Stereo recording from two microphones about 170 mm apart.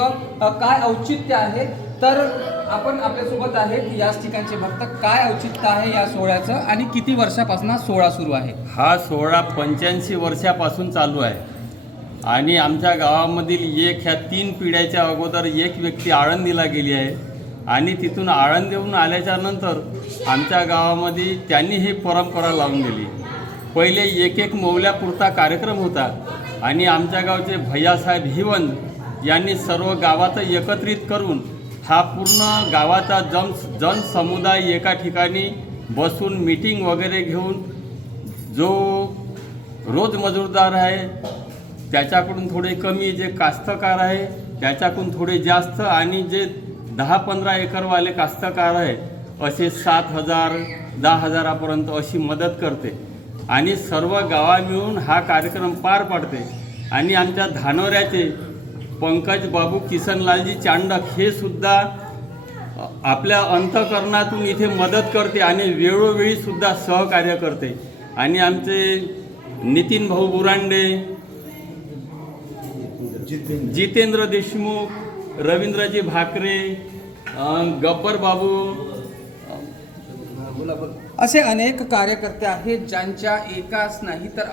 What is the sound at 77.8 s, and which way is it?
A man's voice, 20° left (ahead or behind).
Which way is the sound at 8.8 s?
15° left (ahead or behind).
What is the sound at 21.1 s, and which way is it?
A man's voice, 15° left (ahead or behind).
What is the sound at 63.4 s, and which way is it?
A man's voice, 15° left (ahead or behind).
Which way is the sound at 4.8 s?
45° left (ahead or behind).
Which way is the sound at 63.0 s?
15° left (ahead or behind).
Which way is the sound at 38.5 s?
15° left (ahead or behind).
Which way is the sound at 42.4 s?
15° left (ahead or behind).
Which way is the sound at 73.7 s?
15° left (ahead or behind).